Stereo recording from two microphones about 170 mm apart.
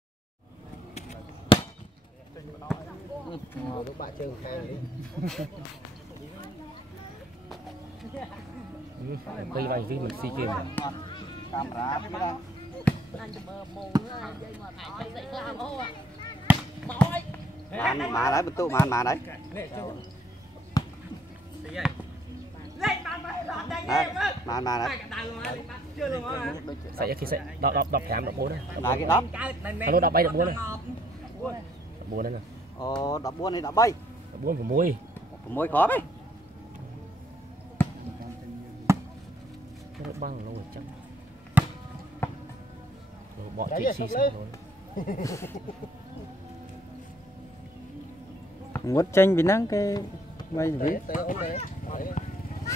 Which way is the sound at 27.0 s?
60° right (ahead or behind).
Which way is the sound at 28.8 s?
15° left (ahead or behind).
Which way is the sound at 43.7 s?
55° left (ahead or behind).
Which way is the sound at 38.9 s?
15° right (ahead or behind).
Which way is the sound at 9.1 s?
60° right (ahead or behind).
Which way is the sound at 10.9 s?
25° left (ahead or behind).